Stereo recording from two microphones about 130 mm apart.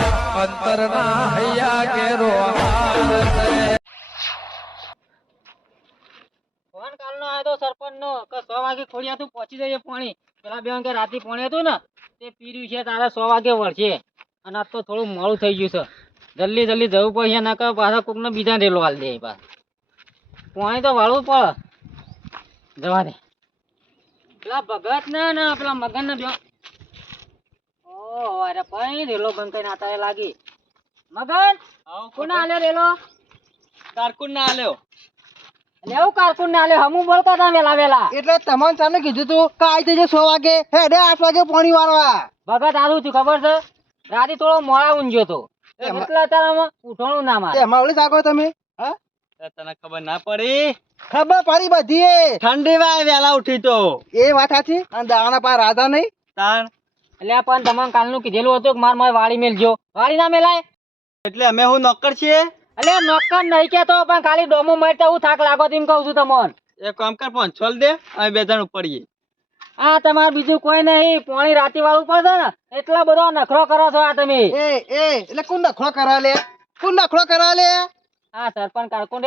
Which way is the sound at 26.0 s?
10° right (ahead or behind).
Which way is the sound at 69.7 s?
40° right (ahead or behind).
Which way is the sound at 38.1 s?
20° left (ahead or behind).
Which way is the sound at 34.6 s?
10° right (ahead or behind).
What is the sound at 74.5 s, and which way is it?
Speech, 10° left (ahead or behind).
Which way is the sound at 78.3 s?
10° right (ahead or behind).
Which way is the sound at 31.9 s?
5° right (ahead or behind).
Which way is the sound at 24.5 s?
10° right (ahead or behind).